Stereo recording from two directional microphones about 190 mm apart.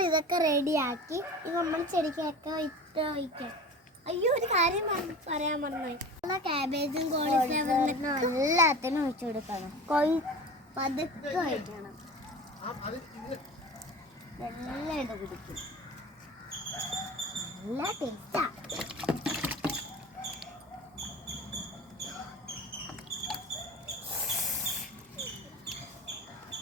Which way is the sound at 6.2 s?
25° right (ahead or behind).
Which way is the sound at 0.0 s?
25° right (ahead or behind).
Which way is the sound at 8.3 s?
15° right (ahead or behind).